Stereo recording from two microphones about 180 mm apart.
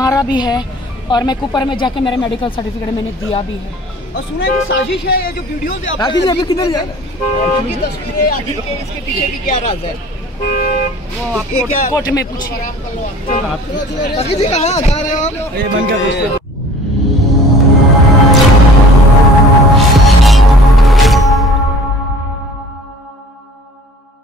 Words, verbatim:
मारा भी है और मैं कुपर में जाके मेरे मेडिकल सर्टिफिकेट मैंने दिया भी है। और सुना है कि साजिश है ये जो वीडियोस अभी किधर जा की तस्वीरें आखिर के इसके पीछे की क्या राज है वो आप कोर्ट में पूछिए। जी कहां जा रहे हो आप? ये बन गया।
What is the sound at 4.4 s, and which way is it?
A man's voice, 80° left.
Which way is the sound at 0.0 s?
20° left (ahead or behind).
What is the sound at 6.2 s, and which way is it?
Speech, 20° left (ahead or behind).